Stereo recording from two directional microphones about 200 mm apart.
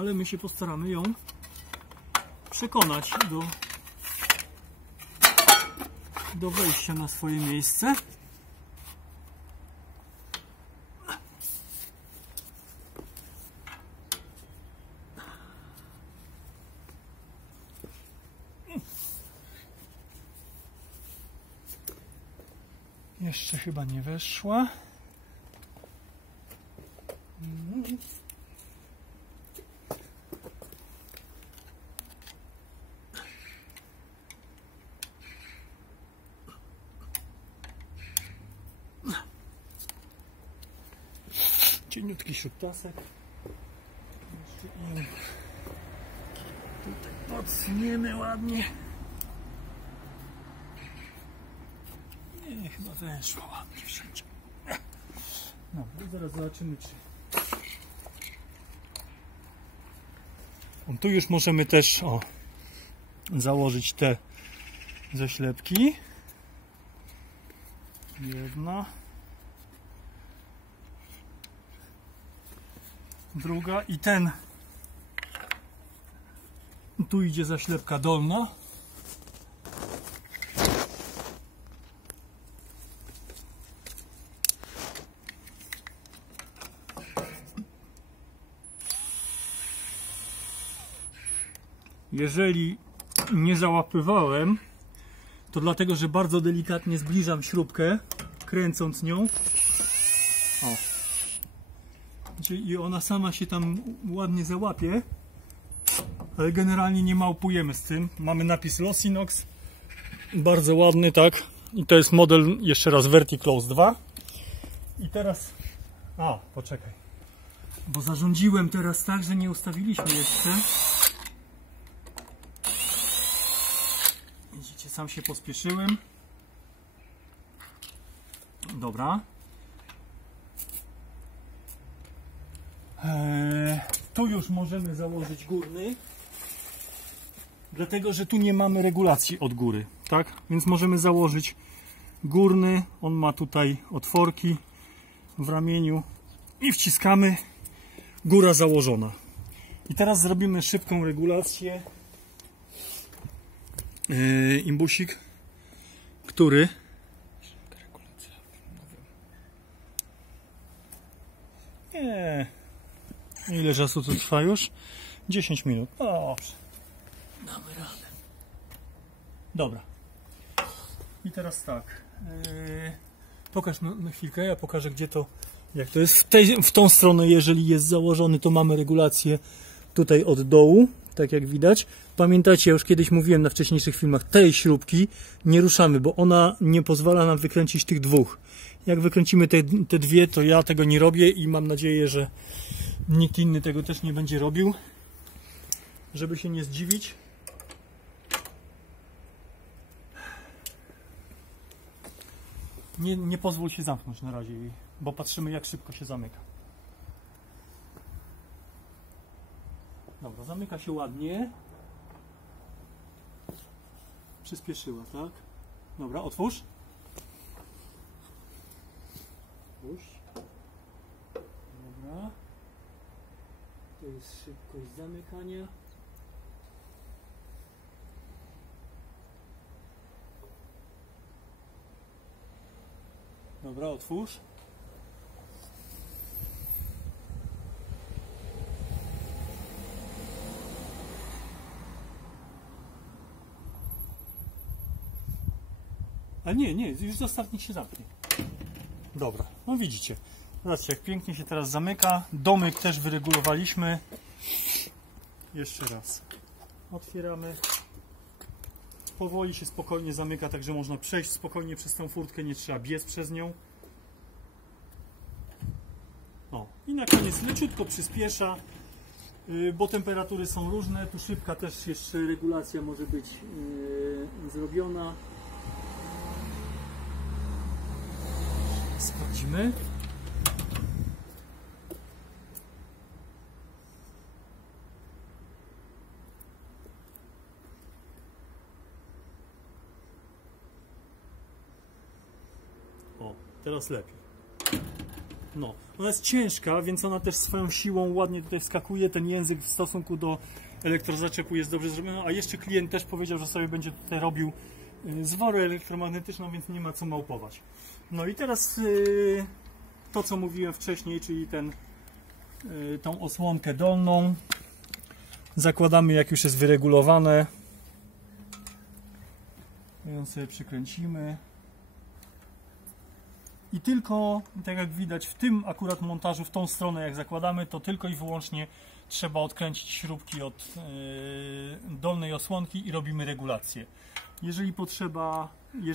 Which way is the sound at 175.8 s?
55° right (ahead or behind).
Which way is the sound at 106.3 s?
15° right (ahead or behind).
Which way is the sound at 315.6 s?
55° right (ahead or behind).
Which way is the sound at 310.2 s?
20° right (ahead or behind).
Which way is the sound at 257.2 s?
30° right (ahead or behind).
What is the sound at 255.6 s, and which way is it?
Speech, 40° right (ahead or behind).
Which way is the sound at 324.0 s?
20° right (ahead or behind).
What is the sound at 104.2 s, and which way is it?
Speech, 10° right (ahead or behind).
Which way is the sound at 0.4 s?
10° left (ahead or behind).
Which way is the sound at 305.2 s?
50° right (ahead or behind).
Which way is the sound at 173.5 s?
25° right (ahead or behind).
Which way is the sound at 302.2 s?
45° right (ahead or behind).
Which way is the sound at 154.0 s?
55° right (ahead or behind).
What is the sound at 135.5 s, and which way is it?
Speech, 30° right (ahead or behind).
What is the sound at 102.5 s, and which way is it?
Speech, 15° right (ahead or behind).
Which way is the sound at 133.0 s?
30° right (ahead or behind).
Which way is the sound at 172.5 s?
10° right (ahead or behind).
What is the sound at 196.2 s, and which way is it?
Speech, 25° right (ahead or behind).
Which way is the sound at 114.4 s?
40° right (ahead or behind).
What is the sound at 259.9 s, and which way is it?
Speech, 40° right (ahead or behind).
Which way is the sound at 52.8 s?
15° right (ahead or behind).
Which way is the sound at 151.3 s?
35° right (ahead or behind).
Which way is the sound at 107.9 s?
55° right (ahead or behind).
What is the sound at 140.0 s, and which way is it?
Speech, 50° right (ahead or behind).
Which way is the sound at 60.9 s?
55° right (ahead or behind).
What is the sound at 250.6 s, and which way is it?
Speech, 10° right (ahead or behind).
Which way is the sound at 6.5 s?
5° right (ahead or behind).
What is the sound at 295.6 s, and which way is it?
Speech, 35° right (ahead or behind).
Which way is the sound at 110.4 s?
50° right (ahead or behind).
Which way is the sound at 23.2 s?
40° right (ahead or behind).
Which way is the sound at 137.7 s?
80° right.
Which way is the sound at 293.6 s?
35° right (ahead or behind).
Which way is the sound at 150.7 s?
55° right (ahead or behind).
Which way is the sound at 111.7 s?
25° right (ahead or behind).